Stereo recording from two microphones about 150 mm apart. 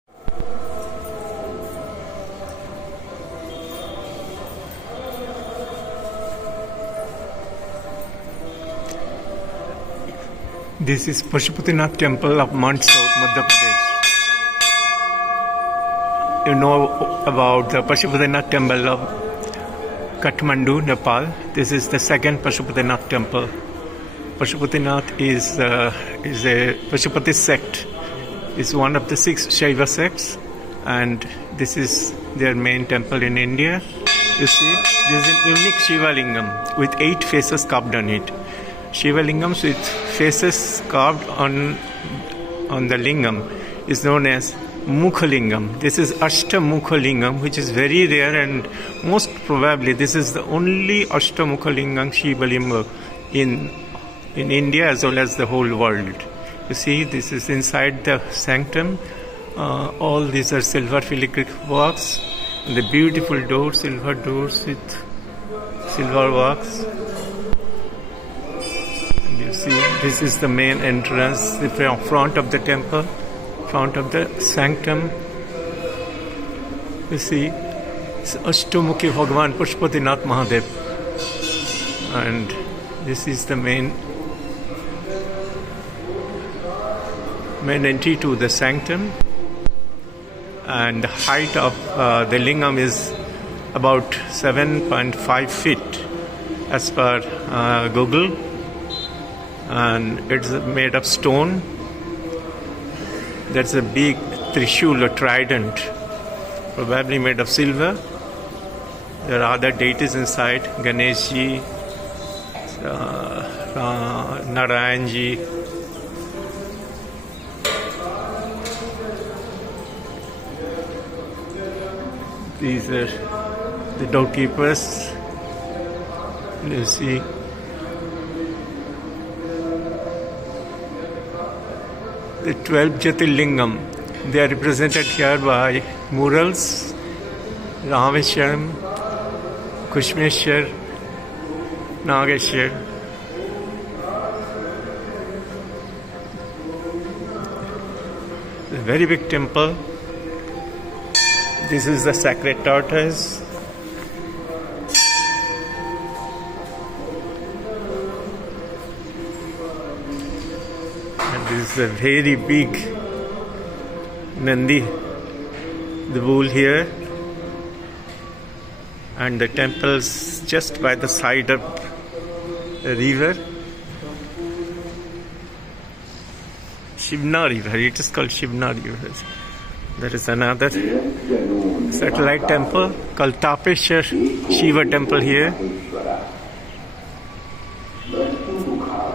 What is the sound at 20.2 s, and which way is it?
A man's voice, 5° right (ahead or behind).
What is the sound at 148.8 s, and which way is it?
A man's voice, centre (ahead or behind).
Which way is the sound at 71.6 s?
Centre (ahead or behind).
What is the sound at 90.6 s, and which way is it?
A man's voice, 5° right (ahead or behind).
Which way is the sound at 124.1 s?
Centre (ahead or behind).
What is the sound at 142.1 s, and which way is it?
Speech, 10° right (ahead or behind).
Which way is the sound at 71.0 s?
5° right (ahead or behind).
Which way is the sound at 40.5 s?
25° right (ahead or behind).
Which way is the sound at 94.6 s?
Centre (ahead or behind).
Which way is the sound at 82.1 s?
5° right (ahead or behind).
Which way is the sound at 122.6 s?
10° left (ahead or behind).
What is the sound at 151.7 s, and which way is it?
Speech, 5° right (ahead or behind).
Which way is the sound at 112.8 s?
Centre (ahead or behind).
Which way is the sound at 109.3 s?
Centre (ahead or behind).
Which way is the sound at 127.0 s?
5° right (ahead or behind).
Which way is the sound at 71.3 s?
25° right (ahead or behind).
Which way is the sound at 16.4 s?
10° right (ahead or behind).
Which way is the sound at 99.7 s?
5° right (ahead or behind).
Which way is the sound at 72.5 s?
15° right (ahead or behind).